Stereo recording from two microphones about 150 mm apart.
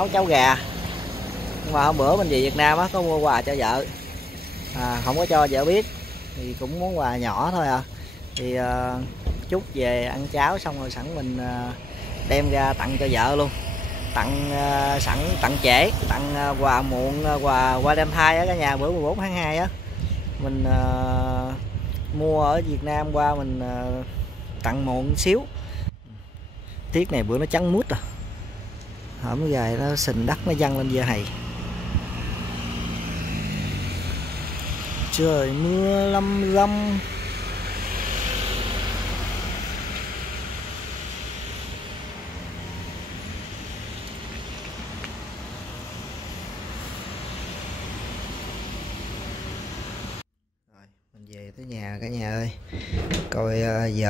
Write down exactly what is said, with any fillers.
cháu gà. Nhưng mà hôm bữa mình về Việt Nam á có mua quà cho vợ, à, không có cho vợ biết, thì cũng món quà nhỏ thôi à. Thì uh, chút về ăn cháo xong rồi sẵn mình uh, đem ra tặng cho vợ luôn, tặng uh, sẵn tặng trễ, tặng uh, quà muộn, uh, quà qua đêm thai á cả nhà. Bữa mười bốn tháng hai á mình uh, mua ở Việt Nam qua mình uh, tặng muộn xíu. Tiết này bữa nó trắng mút à, hổm gài nó sình đất nó văng lên dưa hầy. Trời mưa lâm lâm. Rồi mình về tới nhà cả nhà ơi, coi uh, giờ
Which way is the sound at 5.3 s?
Centre (ahead or behind).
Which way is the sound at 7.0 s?
Centre (ahead or behind).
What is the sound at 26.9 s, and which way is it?
Speech, 5° right (ahead or behind).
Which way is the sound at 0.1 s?
Centre (ahead or behind).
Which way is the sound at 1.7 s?
Centre (ahead or behind).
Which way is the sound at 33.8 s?
90° right.